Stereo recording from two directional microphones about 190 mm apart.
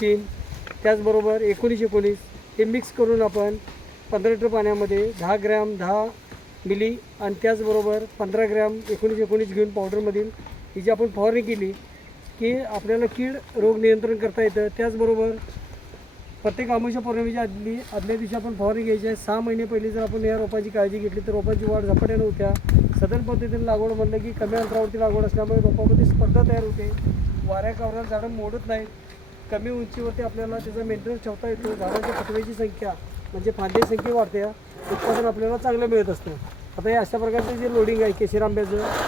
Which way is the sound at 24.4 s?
5° right (ahead or behind).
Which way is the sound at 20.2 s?
15° right (ahead or behind).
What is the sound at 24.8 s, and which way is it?
Speech, 15° right (ahead or behind).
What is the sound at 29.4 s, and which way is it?
Speech, 10° right (ahead or behind).